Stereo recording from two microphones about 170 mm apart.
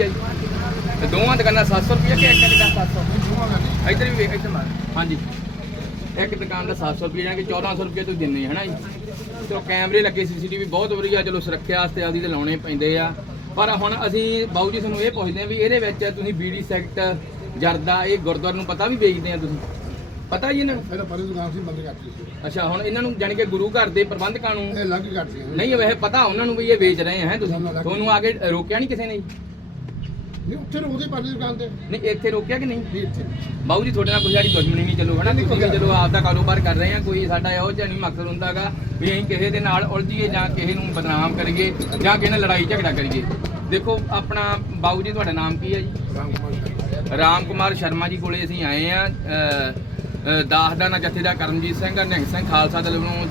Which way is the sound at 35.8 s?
20° right (ahead or behind).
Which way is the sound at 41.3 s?
10° right (ahead or behind).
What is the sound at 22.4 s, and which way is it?
Speech, 25° right (ahead or behind).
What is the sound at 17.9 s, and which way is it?
A man's voice, 25° right (ahead or behind).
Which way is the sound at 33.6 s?
5° right (ahead or behind).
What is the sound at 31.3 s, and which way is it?
Speech, 25° right (ahead or behind).